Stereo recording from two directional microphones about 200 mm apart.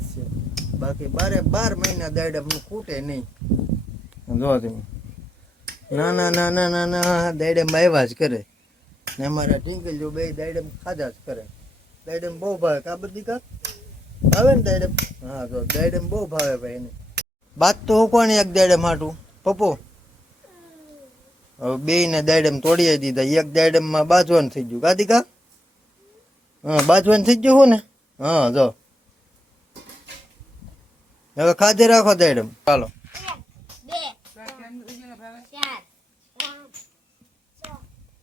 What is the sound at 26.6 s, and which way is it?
A man's voice, 5° right (ahead or behind).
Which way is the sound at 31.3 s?
Centre (ahead or behind).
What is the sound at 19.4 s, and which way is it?
Speech, centre (ahead or behind).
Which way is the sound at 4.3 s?
10° left (ahead or behind).